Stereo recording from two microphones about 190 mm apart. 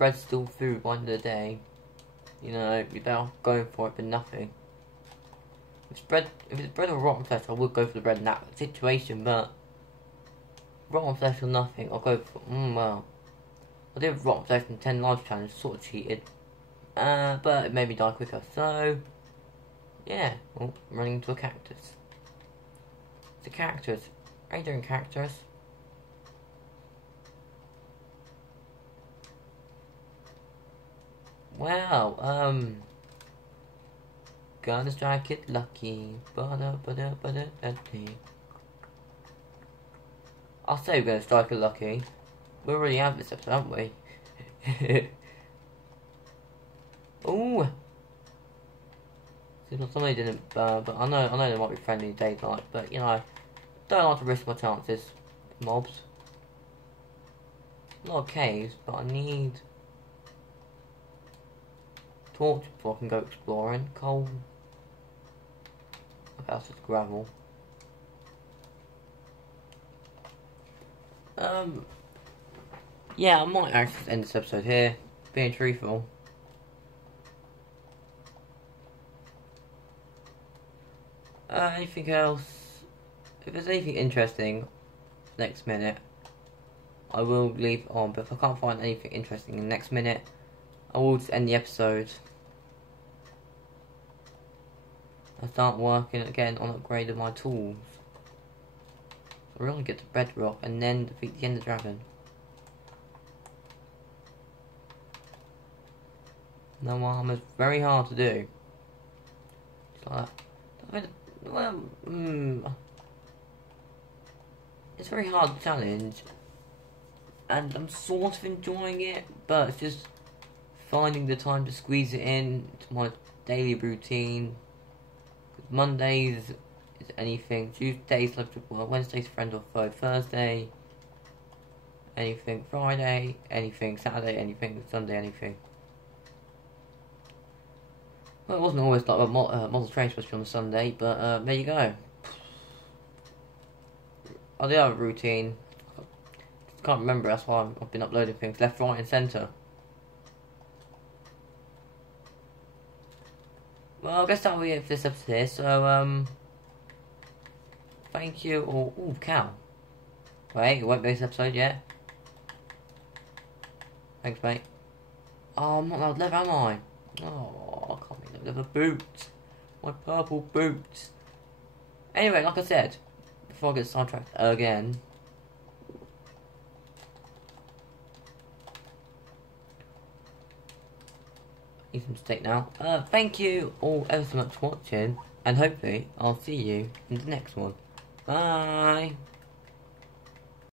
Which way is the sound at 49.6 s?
55° right (ahead or behind).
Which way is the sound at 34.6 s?
55° right (ahead or behind).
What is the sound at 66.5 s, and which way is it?
Speech, 55° right (ahead or behind).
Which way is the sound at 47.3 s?
55° right (ahead or behind).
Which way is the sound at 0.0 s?
55° right (ahead or behind).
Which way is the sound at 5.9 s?
55° right (ahead or behind).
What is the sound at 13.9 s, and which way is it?
Speech, 55° right (ahead or behind).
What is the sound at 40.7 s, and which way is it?
Speech, 55° right (ahead or behind).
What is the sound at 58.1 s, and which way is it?
Speech, 55° right (ahead or behind).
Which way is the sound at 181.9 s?
50° right (ahead or behind).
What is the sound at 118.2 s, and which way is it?
Speech, 50° right (ahead or behind).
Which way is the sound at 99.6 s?
55° right (ahead or behind).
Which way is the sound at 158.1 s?
50° right (ahead or behind).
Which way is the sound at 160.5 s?
50° right (ahead or behind).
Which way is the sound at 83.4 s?
55° right (ahead or behind).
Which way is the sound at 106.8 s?
55° right (ahead or behind).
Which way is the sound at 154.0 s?
50° right (ahead or behind).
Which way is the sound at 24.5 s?
55° right (ahead or behind).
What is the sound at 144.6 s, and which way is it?
Speech, 50° right (ahead or behind).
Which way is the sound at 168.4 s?
50° right (ahead or behind).